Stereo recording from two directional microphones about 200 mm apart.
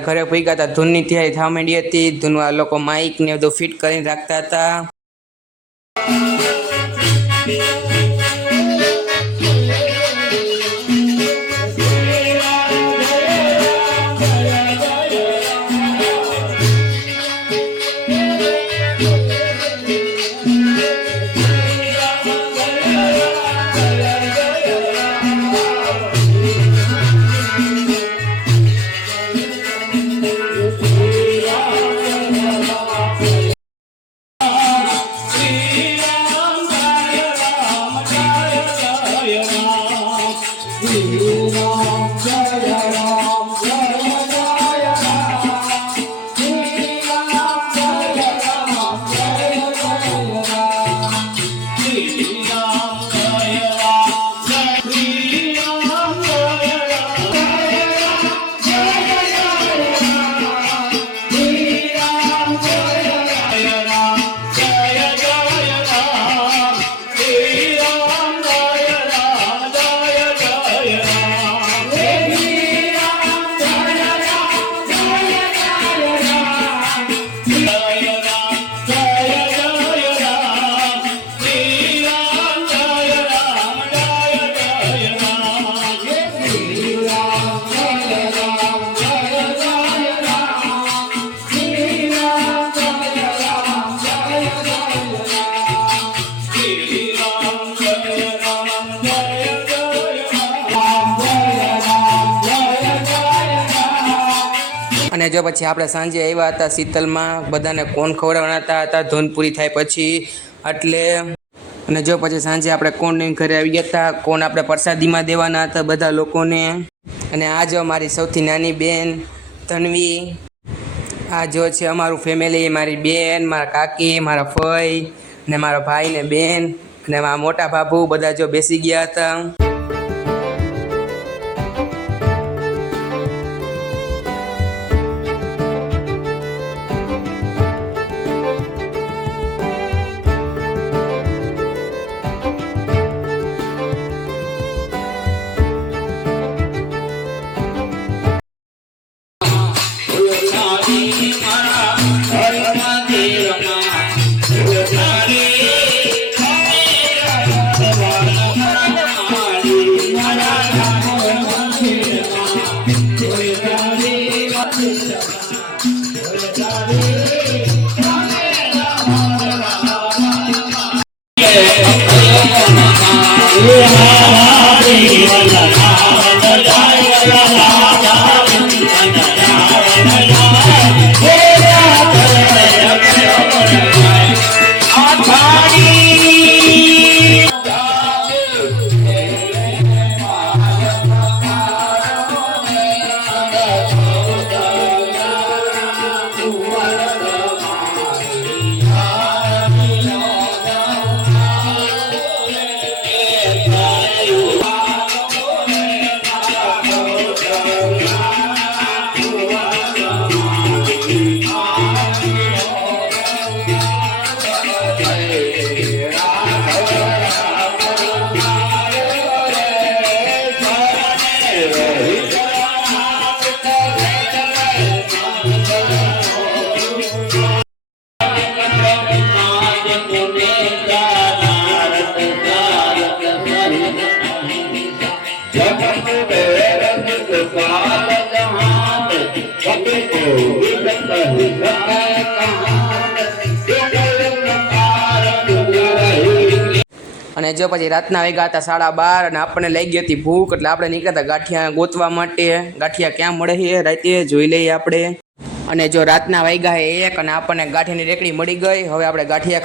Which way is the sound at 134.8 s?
Centre (ahead or behind).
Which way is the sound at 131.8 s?
Centre (ahead or behind).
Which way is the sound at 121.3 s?
20° right (ahead or behind).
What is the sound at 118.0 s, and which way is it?
A man's voice, 20° right (ahead or behind).